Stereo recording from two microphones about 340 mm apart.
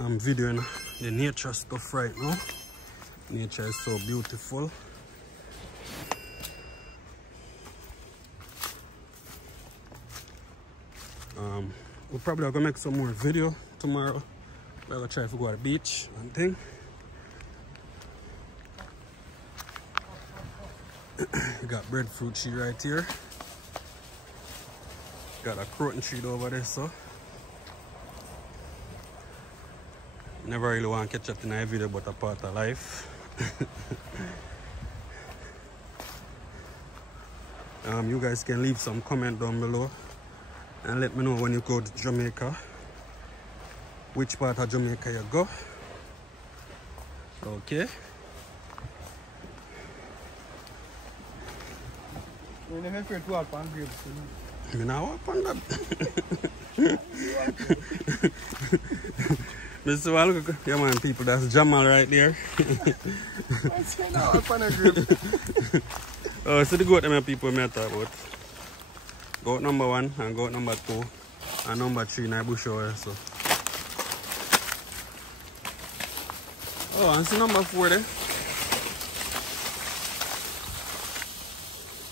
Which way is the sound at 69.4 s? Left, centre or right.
Centre.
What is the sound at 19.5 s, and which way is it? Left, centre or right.
Walk, centre.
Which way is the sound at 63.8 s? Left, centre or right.
Centre.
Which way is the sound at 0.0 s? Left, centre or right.
Centre.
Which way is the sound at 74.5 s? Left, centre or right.
Centre.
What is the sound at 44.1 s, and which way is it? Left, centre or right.
Speech, centre.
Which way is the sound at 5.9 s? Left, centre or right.
Centre.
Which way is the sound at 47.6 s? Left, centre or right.
Centre.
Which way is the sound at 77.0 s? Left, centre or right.
Centre.